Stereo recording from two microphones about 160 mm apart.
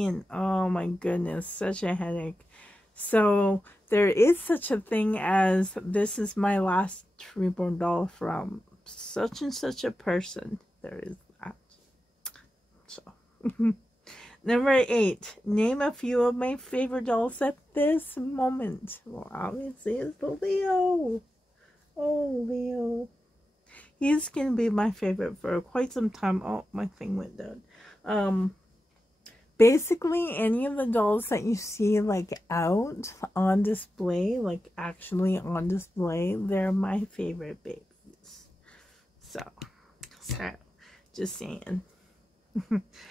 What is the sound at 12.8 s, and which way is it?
Speech, 5° left (ahead or behind).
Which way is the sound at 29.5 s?
15° left (ahead or behind).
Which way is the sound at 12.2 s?
5° left (ahead or behind).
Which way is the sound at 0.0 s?
5° left (ahead or behind).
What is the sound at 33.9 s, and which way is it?
A woman's voice, centre (ahead or behind).